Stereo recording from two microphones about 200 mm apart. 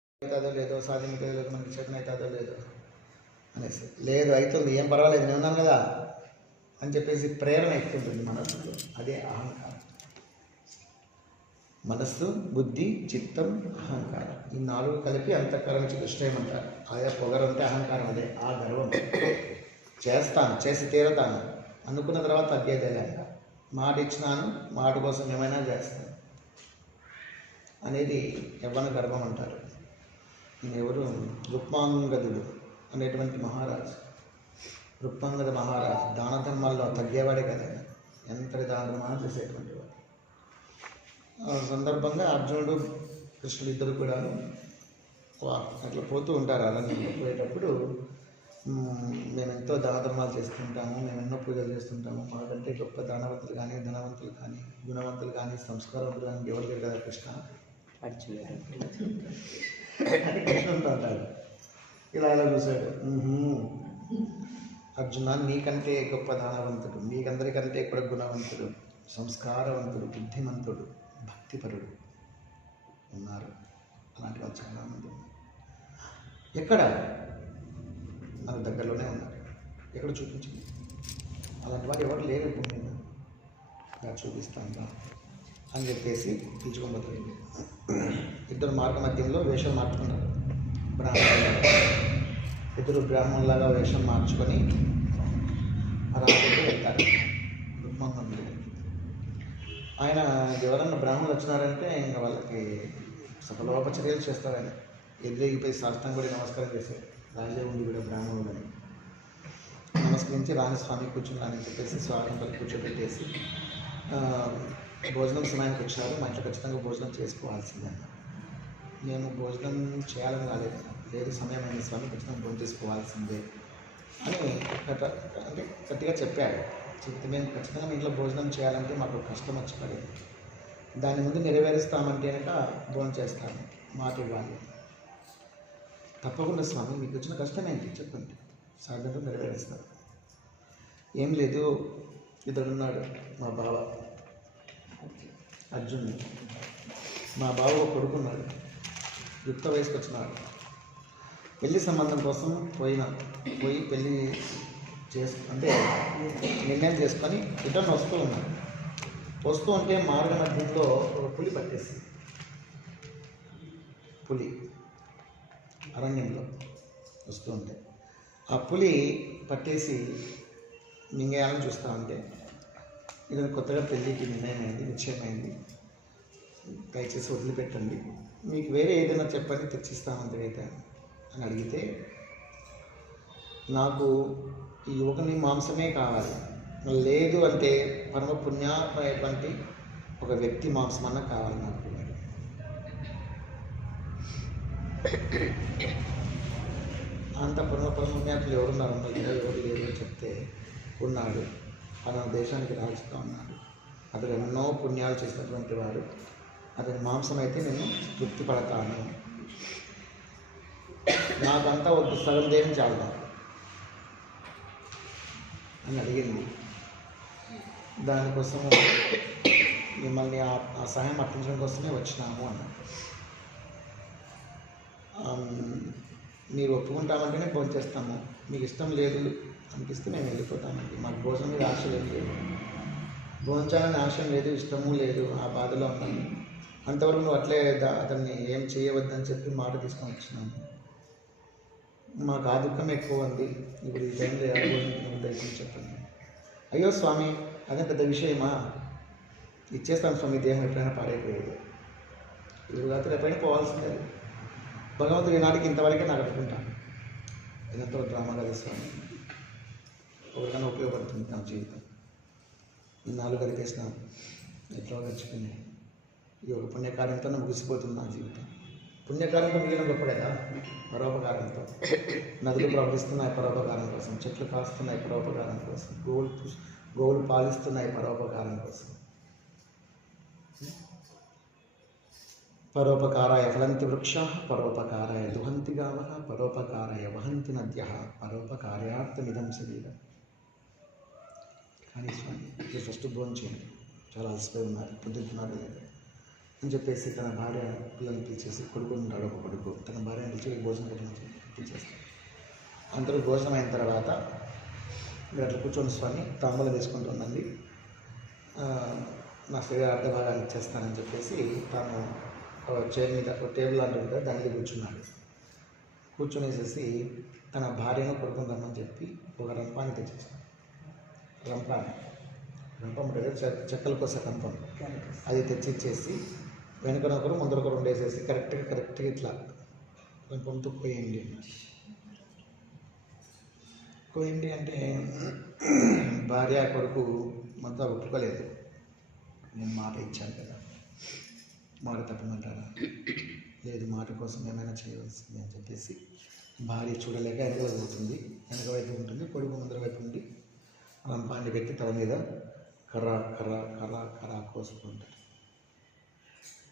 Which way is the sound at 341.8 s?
35° right (ahead or behind).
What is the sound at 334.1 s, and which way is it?
Speech, 35° right (ahead or behind).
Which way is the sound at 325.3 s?
35° right (ahead or behind).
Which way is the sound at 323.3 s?
35° right (ahead or behind).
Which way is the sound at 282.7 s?
35° right (ahead or behind).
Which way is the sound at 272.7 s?
35° right (ahead or behind).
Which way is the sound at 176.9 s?
35° right (ahead or behind).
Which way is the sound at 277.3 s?
35° right (ahead or behind).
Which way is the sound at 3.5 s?
40° right (ahead or behind).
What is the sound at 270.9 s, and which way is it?
A man's voice, 40° right (ahead or behind).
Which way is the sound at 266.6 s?
35° right (ahead or behind).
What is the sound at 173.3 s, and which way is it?
A man's voice, 35° right (ahead or behind).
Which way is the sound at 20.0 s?
35° right (ahead or behind).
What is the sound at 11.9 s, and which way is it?
A man's voice, 40° right (ahead or behind).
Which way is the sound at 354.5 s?
35° right (ahead or behind).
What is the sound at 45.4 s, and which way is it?
A man's voice, 40° right (ahead or behind).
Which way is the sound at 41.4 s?
40° right (ahead or behind).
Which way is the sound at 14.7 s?
40° right (ahead or behind).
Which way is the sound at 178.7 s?
35° right (ahead or behind).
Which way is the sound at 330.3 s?
35° right (ahead or behind).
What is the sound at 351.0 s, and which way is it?
Speech, 35° right (ahead or behind).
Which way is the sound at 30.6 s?
35° right (ahead or behind).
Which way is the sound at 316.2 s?
35° right (ahead or behind).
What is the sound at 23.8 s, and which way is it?
A man's voice, 35° right (ahead or behind).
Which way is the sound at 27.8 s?
35° right (ahead or behind).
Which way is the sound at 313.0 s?
35° right (ahead or behind).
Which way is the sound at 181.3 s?
35° right (ahead or behind).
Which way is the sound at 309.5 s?
35° right (ahead or behind).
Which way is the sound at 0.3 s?
40° right (ahead or behind).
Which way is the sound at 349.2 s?
35° right (ahead or behind).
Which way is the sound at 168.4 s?
35° right (ahead or behind).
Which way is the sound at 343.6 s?
35° right (ahead or behind).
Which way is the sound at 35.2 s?
35° right (ahead or behind).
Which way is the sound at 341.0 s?
20° left (ahead or behind).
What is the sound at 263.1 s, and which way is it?
A man's voice, 35° right (ahead or behind).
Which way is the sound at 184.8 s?
35° right (ahead or behind).